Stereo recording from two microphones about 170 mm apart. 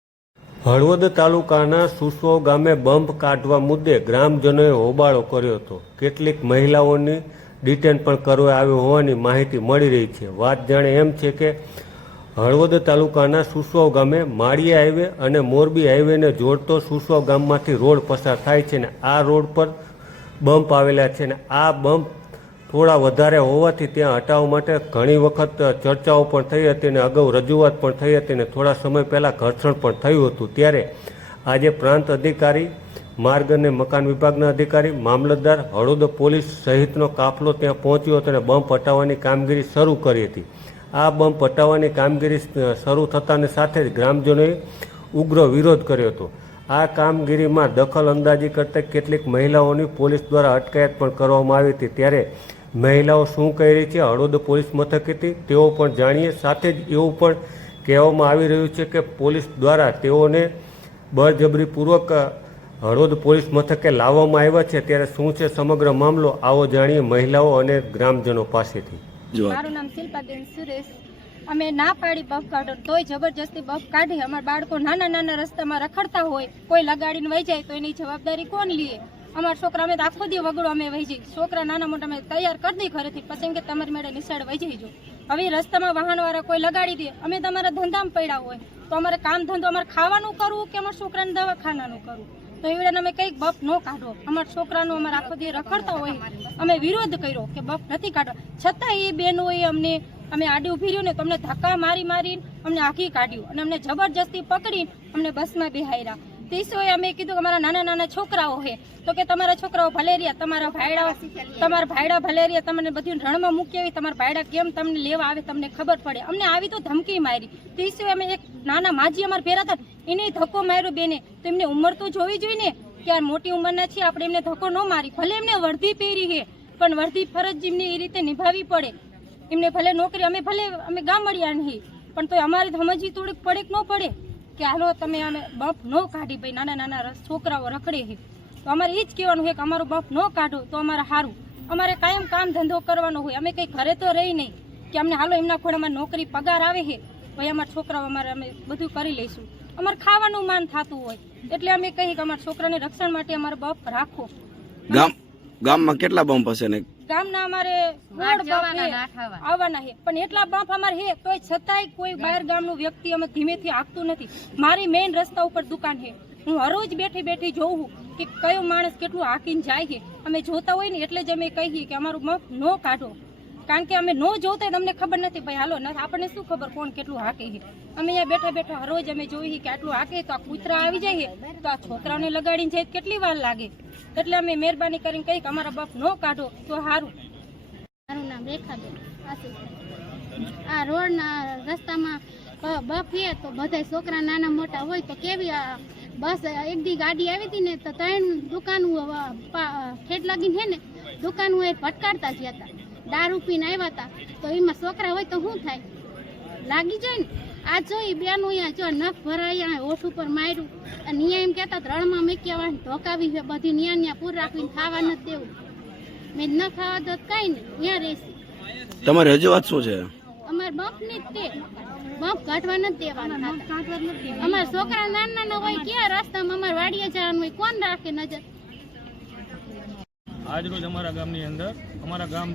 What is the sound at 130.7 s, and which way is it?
Speech, centre (ahead or behind).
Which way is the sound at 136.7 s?
30° left (ahead or behind).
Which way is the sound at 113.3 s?
Centre (ahead or behind).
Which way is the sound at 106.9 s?
Centre (ahead or behind).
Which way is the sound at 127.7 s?
Centre (ahead or behind).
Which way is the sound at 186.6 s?
5° left (ahead or behind).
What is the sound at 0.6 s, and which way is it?
A man's voice, 25° left (ahead or behind).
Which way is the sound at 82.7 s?
30° left (ahead or behind).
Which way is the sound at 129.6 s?
30° left (ahead or behind).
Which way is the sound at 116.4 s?
30° left (ahead or behind).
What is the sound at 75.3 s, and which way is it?
A woman's voice, 25° left (ahead or behind).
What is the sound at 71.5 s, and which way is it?
Speech, centre (ahead or behind).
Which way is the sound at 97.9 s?
30° left (ahead or behind).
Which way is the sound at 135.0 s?
Centre (ahead or behind).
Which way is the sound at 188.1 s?
Centre (ahead or behind).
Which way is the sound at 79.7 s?
Centre (ahead or behind).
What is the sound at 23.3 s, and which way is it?
A man's voice, 15° left (ahead or behind).